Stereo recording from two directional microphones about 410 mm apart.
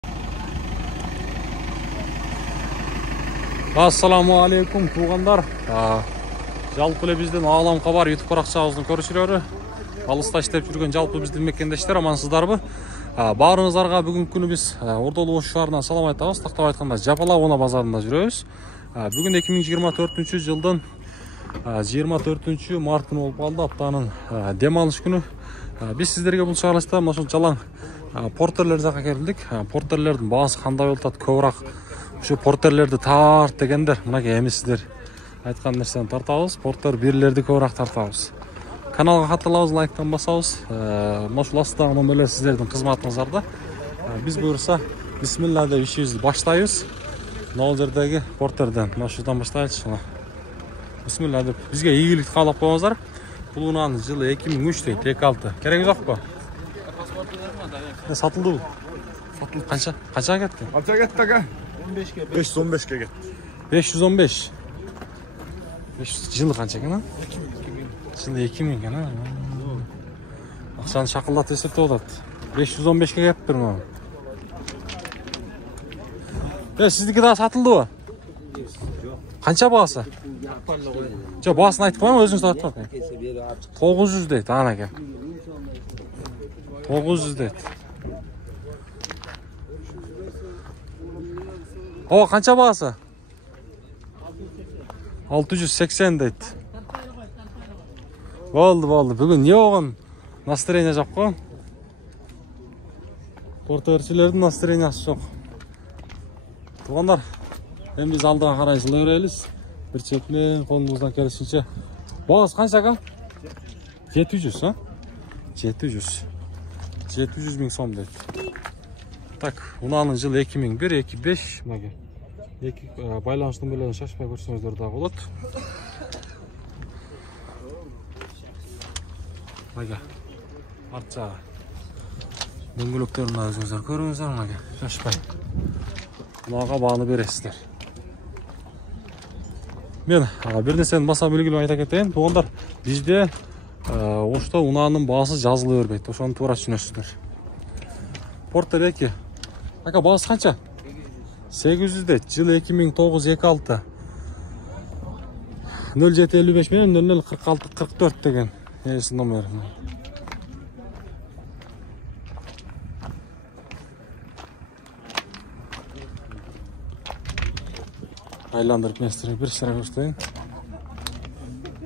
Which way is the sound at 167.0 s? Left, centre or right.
Centre.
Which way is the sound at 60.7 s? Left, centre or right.
Right.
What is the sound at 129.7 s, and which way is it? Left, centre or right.
Speech, centre.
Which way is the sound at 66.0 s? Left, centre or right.
Centre.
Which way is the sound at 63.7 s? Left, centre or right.
Centre.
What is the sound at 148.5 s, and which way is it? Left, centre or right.
Speech, centre.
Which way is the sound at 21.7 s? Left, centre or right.
Centre.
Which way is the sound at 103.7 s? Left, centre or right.
Centre.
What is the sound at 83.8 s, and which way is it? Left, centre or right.
Speech, centre.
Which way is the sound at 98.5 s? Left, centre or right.
Centre.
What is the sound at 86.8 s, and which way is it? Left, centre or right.
Speech, centre.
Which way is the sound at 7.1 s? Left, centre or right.
Centre.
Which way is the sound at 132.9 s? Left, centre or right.
Centre.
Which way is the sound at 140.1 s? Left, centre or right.
Centre.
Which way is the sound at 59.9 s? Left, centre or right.
Centre.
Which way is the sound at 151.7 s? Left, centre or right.
Centre.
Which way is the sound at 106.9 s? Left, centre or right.
Centre.